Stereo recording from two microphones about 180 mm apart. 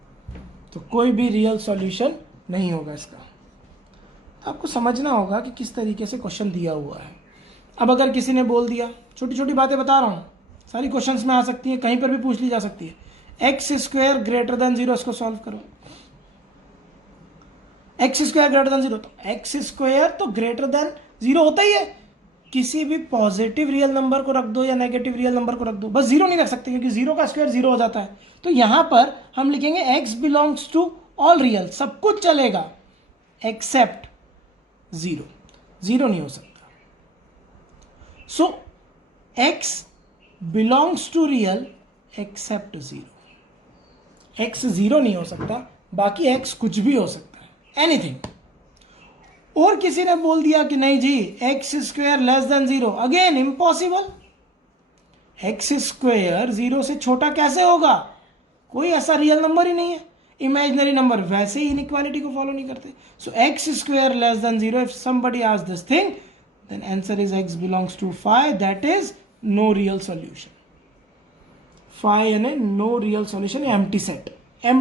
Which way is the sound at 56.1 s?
40° right (ahead or behind).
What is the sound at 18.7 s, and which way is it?
Speech, 35° right (ahead or behind).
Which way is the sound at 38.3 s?
35° right (ahead or behind).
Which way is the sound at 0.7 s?
30° right (ahead or behind).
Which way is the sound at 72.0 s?
30° right (ahead or behind).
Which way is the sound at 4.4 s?
25° right (ahead or behind).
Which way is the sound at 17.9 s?
35° right (ahead or behind).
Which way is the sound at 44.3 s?
30° right (ahead or behind).